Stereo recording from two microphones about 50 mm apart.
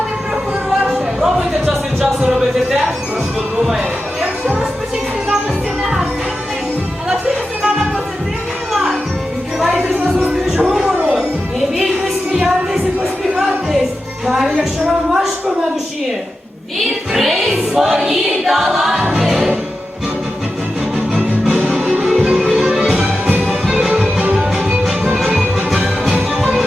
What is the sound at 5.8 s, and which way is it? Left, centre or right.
Music, centre.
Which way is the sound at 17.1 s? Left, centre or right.
Centre.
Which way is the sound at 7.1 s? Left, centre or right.
Centre.